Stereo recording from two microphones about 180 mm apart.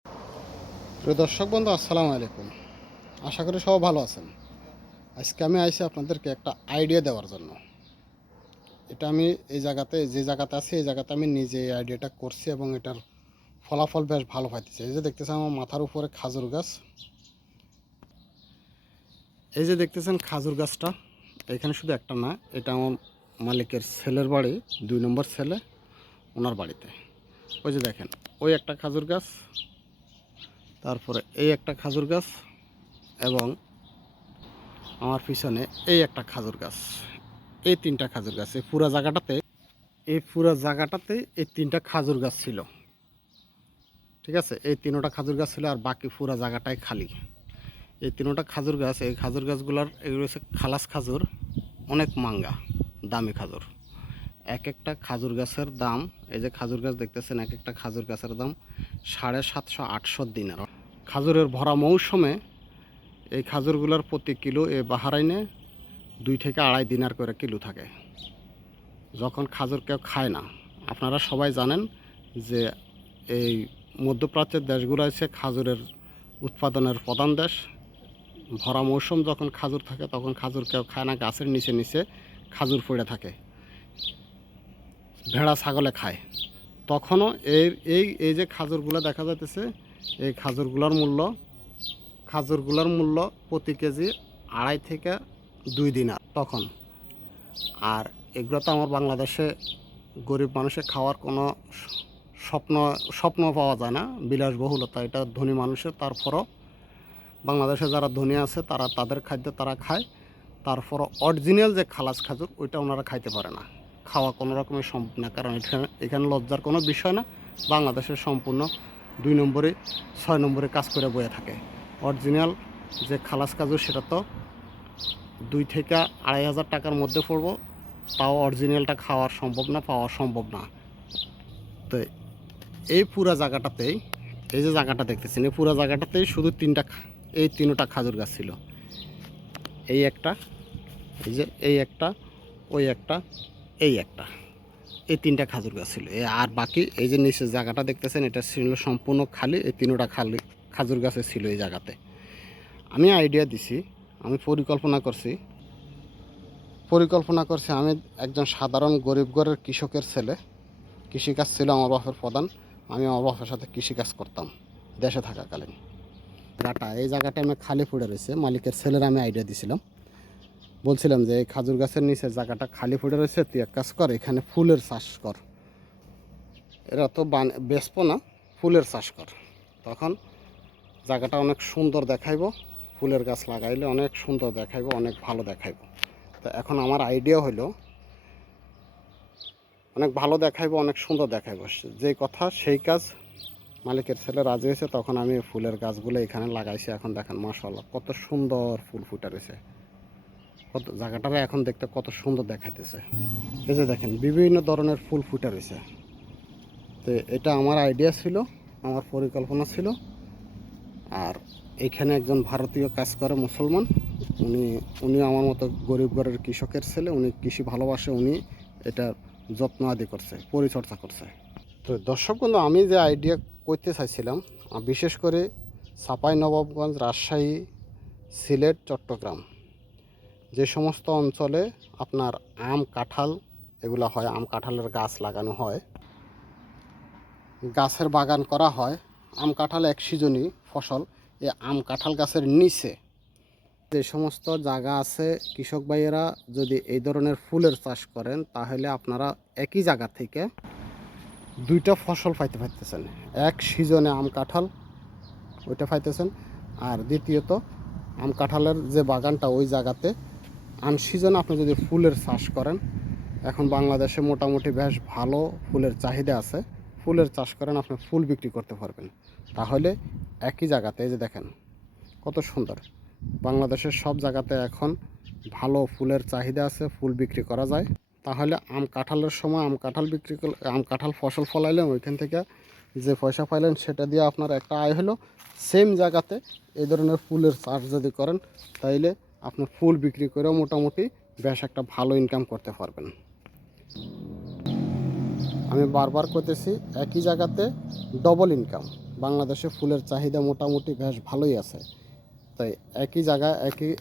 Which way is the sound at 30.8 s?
20° right (ahead or behind).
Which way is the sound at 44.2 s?
5° right (ahead or behind).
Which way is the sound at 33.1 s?
10° right (ahead or behind).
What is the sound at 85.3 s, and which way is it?
Speech, 5° right (ahead or behind).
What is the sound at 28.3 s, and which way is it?
Mechanisms, 10° right (ahead or behind).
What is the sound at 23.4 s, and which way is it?
Mechanisms, 10° right (ahead or behind).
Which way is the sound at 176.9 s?
20° right (ahead or behind).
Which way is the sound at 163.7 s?
5° right (ahead or behind).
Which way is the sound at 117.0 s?
15° left (ahead or behind).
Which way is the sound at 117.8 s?
15° right (ahead or behind).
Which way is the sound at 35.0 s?
15° right (ahead or behind).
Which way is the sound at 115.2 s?
15° right (ahead or behind).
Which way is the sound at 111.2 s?
Centre (ahead or behind).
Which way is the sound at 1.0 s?
5° right (ahead or behind).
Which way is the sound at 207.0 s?
5° right (ahead or behind).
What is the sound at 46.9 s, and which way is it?
Speech, 5° right (ahead or behind).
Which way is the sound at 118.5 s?
Centre (ahead or behind).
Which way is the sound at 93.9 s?
Centre (ahead or behind).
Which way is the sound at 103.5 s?
15° right (ahead or behind).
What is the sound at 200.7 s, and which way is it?
Speech, 10° right (ahead or behind).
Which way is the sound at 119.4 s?
15° right (ahead or behind).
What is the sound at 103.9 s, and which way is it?
Speech, centre (ahead or behind).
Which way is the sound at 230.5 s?
10° right (ahead or behind).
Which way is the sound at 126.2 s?
15° right (ahead or behind).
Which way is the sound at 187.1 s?
15° right (ahead or behind).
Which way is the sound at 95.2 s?
Centre (ahead or behind).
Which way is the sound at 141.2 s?
5° right (ahead or behind).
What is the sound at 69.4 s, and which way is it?
Speech, 10° right (ahead or behind).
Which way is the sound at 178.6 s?
15° right (ahead or behind).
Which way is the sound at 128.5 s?
15° right (ahead or behind).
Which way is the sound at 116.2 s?
20° right (ahead or behind).